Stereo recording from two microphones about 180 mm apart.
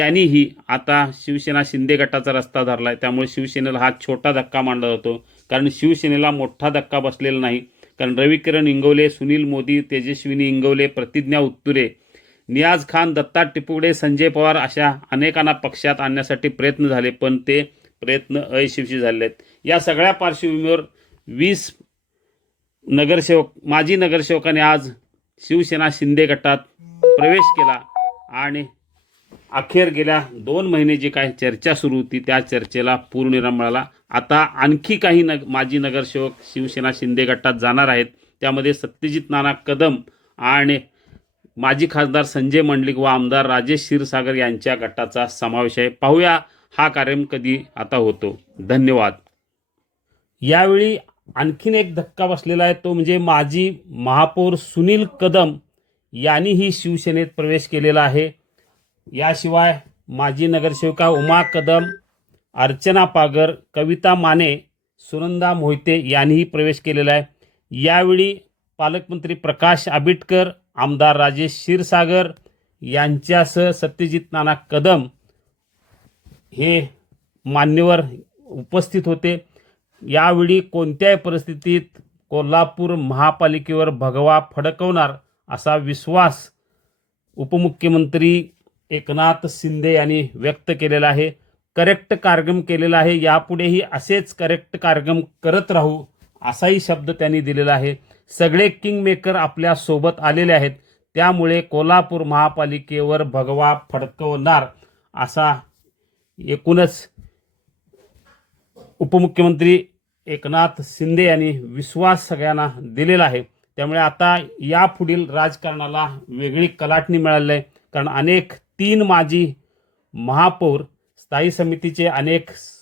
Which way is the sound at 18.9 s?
Centre (ahead or behind).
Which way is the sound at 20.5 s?
5° left (ahead or behind).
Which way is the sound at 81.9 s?
10° left (ahead or behind).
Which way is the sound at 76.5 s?
25° left (ahead or behind).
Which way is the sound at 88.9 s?
25° left (ahead or behind).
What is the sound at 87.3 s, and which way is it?
Speech, 10° left (ahead or behind).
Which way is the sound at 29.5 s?
15° left (ahead or behind).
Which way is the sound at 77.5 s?
5° left (ahead or behind).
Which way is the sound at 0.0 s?
5° right (ahead or behind).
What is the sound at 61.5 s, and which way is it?
Speech, 10° left (ahead or behind).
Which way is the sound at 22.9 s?
10° right (ahead or behind).